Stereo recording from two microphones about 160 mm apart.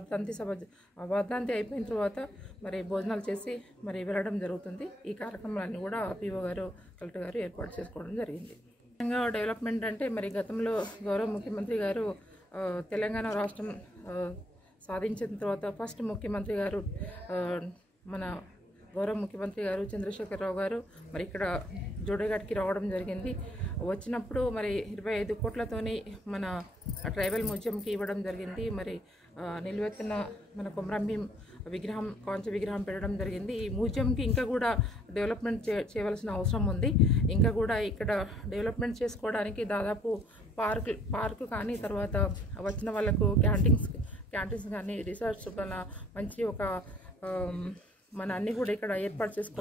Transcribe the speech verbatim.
వర్ధంతి సభ వర్ధంతి అయిపోయిన తర్వాత మరి భోజనాలు చేసి మరి వెళ్ళడం జరుగుతుంది. ఈ కార్యక్రమాలన్నీ కూడా పీఓ గారు కలెక్టర్ గారు ఏర్పాటు చేసుకోవడం జరిగింది. తెలంగాణ డెవలప్మెంట్ అంటే మరి గతంలో గౌరవ ముఖ్యమంత్రి గారు తెలంగాణ రాష్ట్రం సాధించిన తర్వాత ఫస్ట్ ముఖ్యమంత్రి గారు మన గౌరవ ముఖ్యమంత్రి గారు చంద్రశేఖరరావు గారు మరి ఇక్కడ జోడేఘాట్కి రావడం జరిగింది. వచ్చినప్పుడు మరి ఇరవై ఐదు కోట్లతోని మన ట్రైబల్ మ్యూజియంకి ఇవ్వడం జరిగింది. మరి నిలువెత్తిన మన కొమరం భీం విగ్రహం కాంచ విగ్రహం పెట్టడం జరిగింది. ఈ మ్యూజియంకి ఇంకా కూడా డెవలప్మెంట్ చే చేయవలసిన అవసరం ఉంది. ఇంకా కూడా ఇక్కడ డెవలప్మెంట్ చేసుకోవడానికి దాదాపు పార్క్ పార్కు కానీ తర్వాత వచ్చిన వాళ్ళకు క్యాంటీన్స్ క్యాంటీన్స్ కానీ రీసెర్చ్ వల్ల మంచి ఒక మన అన్నీ కూడా ఇక్కడ ఏర్పాటు చేసుకోవాలి.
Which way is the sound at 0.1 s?
5° left (ahead or behind).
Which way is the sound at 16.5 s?
10° left (ahead or behind).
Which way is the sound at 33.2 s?
Centre (ahead or behind).